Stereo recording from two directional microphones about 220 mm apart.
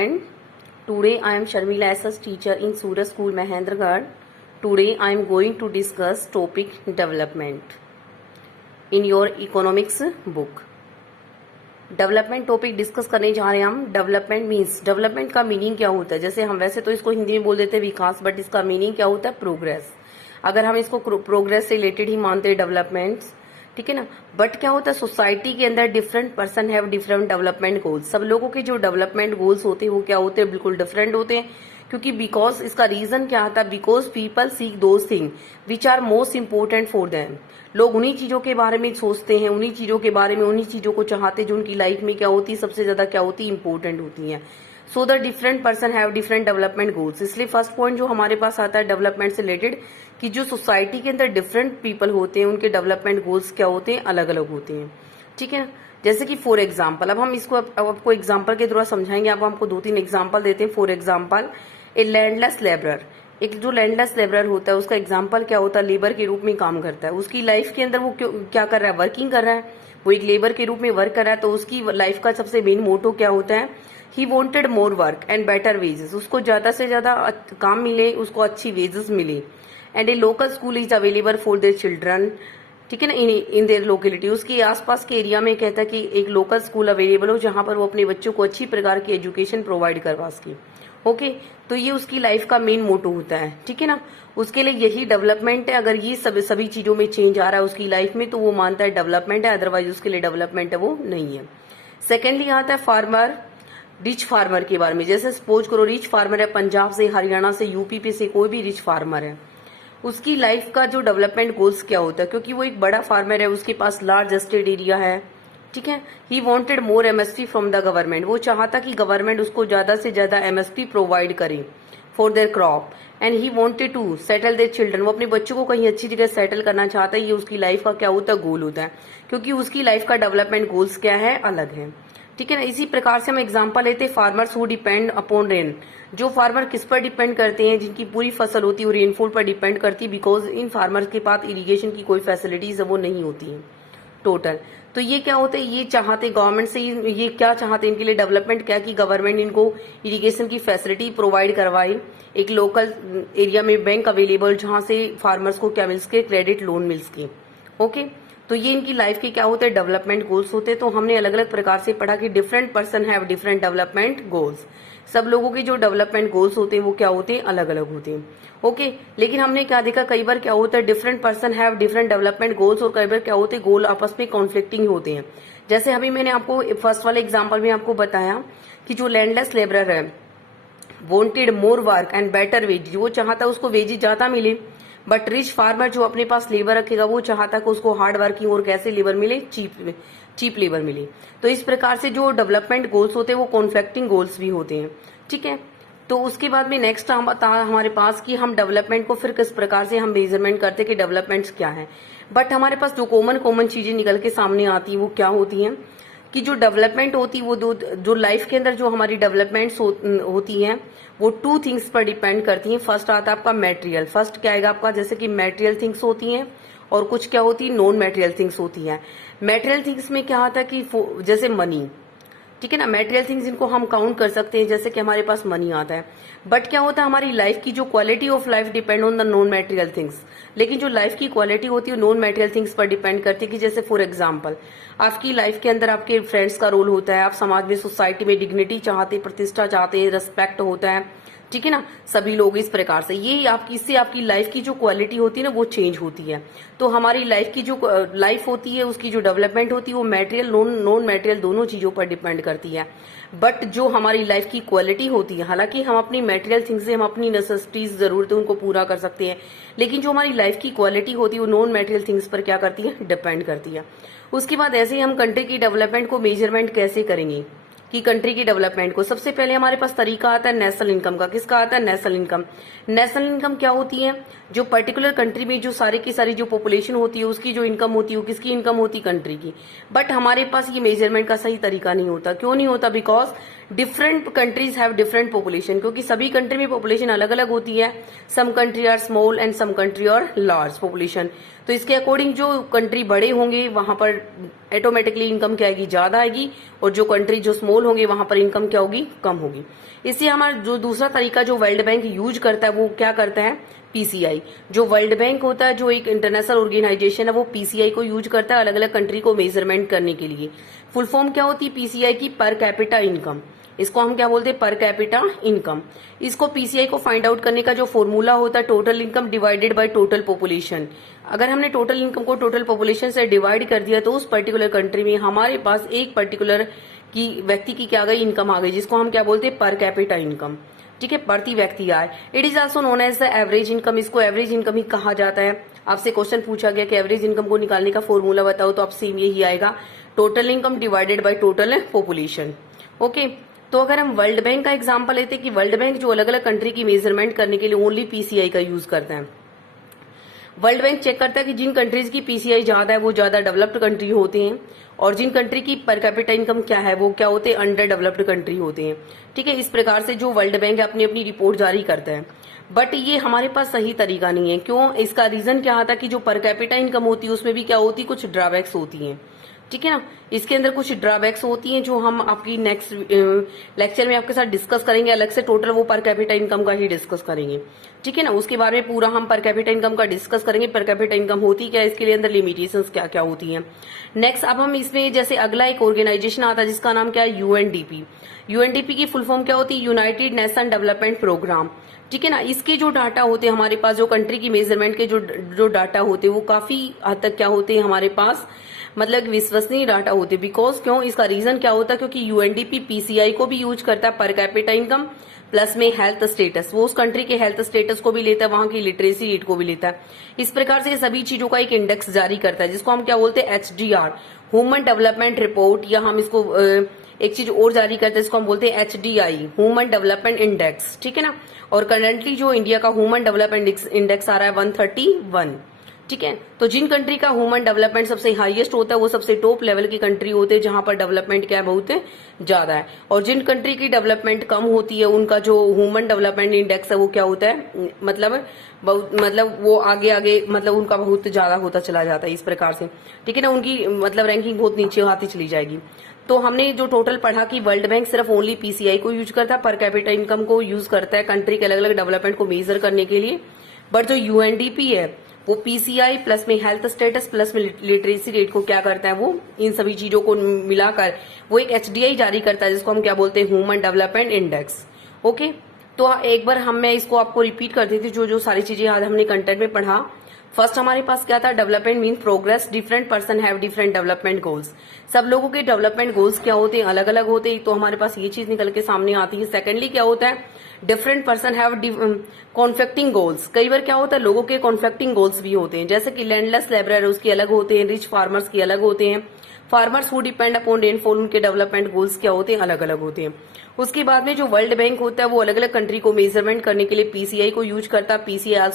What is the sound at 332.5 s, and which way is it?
A woman's voice, 15° left (ahead or behind).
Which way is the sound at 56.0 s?
15° left (ahead or behind).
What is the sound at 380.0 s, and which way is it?
A woman's voice, 20° left (ahead or behind).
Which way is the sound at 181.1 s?
10° left (ahead or behind).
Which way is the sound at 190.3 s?
15° left (ahead or behind).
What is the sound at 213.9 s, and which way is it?
A woman's voice, 15° left (ahead or behind).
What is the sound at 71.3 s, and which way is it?
A woman's voice, 15° left (ahead or behind).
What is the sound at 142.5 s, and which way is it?
Speech, 15° left (ahead or behind).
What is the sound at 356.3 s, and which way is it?
A woman's voice, 20° left (ahead or behind).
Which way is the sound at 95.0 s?
15° left (ahead or behind).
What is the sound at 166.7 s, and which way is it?
A woman's voice, 15° left (ahead or behind).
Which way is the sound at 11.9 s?
15° left (ahead or behind).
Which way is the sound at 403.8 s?
20° left (ahead or behind).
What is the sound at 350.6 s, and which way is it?
A woman's voice, 20° left (ahead or behind).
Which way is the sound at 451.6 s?
20° left (ahead or behind).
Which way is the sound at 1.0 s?
15° left (ahead or behind).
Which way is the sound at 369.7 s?
20° left (ahead or behind).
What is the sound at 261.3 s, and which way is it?
A woman's voice, 15° left (ahead or behind).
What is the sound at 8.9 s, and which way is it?
A woman's voice, 15° left (ahead or behind).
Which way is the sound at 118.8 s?
15° left (ahead or behind).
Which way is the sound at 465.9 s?
20° left (ahead or behind).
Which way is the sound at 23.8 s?
15° left (ahead or behind).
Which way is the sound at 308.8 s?
20° left (ahead or behind).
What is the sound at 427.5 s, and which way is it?
A woman's voice, 20° left (ahead or behind).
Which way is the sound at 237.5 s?
15° left (ahead or behind).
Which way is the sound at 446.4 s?
20° left (ahead or behind).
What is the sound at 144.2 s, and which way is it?
Speech, 15° left (ahead or behind).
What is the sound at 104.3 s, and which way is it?
A woman's voice, 15° left (ahead or behind).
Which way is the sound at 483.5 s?
20° left (ahead or behind).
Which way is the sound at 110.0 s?
15° left (ahead or behind).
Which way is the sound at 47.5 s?
15° left (ahead or behind).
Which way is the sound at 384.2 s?
20° left (ahead or behind).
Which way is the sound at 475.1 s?
20° left (ahead or behind).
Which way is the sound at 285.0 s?
15° left (ahead or behind).